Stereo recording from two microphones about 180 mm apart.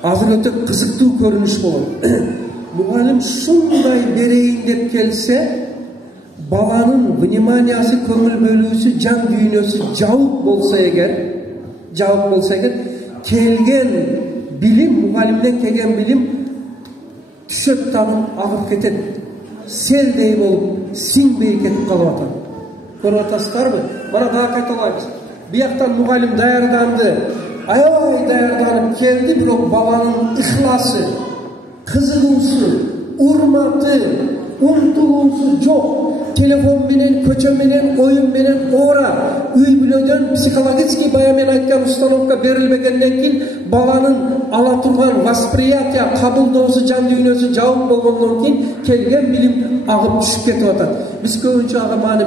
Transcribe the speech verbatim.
Азыр өтө кызыктуу көрүнүш болот. Muğalim şunday bereyim dep gelse, balanın vnimaniyası, köngül bölüsü, can dünyası cavuk bolsa eğer, cavuk bolsa eğer, kelgen bilim, muğalimden kelgen bilim, düşöp tağın ağıp ketet, sel deyip olup, sinbey ketip kalıvatan. Görüvatasızlar mı? Bana daha kaytalayız. Bir yaktan muğalim dayardandı, ayay dayardanıp geldi, bir o balanın ihlası, kızılısı, urmatı, umtulusu çok. Telefon menen, köçe menen, oyun menen, ora, üy bilöden, psikologitski bayamen aytkan ustanovka berilmegenden keyin balanın ala turgan vосприятия, kabuldoğusu, can dünyası cavuk bolgondan keyin kelgen bilim ağıp düşüp ketip atat. Biz köpünçe ağa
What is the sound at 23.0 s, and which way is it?
A woman's voice, 15° right (ahead or behind).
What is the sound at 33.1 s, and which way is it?
Music, 20° right (ahead or behind).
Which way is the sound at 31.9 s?
15° right (ahead or behind).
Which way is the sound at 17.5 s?
15° right (ahead or behind).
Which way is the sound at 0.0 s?
15° right (ahead or behind).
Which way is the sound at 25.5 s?
20° right (ahead or behind).